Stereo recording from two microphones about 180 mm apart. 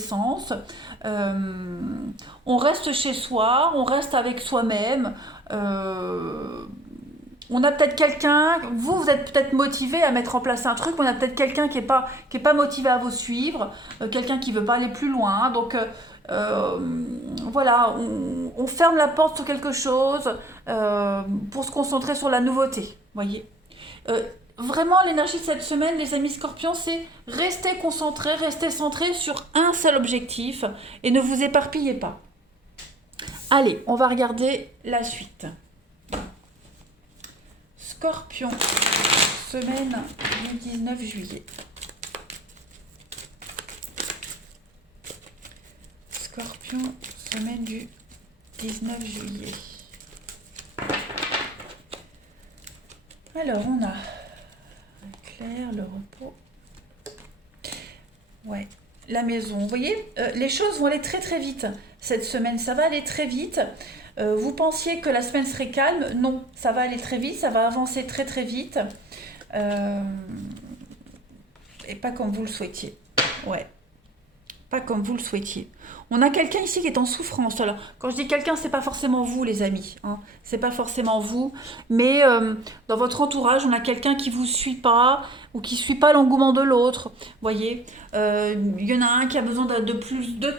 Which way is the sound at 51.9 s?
30° right (ahead or behind).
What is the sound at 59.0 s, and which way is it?
Speech, 55° right (ahead or behind).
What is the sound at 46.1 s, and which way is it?
Speech, 50° right (ahead or behind).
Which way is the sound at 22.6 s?
15° right (ahead or behind).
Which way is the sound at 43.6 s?
45° right (ahead or behind).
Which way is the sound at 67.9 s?
60° right (ahead or behind).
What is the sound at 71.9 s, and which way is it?
Speech, 60° right (ahead or behind).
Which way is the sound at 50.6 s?
45° right (ahead or behind).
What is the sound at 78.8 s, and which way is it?
A woman's voice, 25° right (ahead or behind).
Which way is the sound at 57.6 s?
60° right (ahead or behind).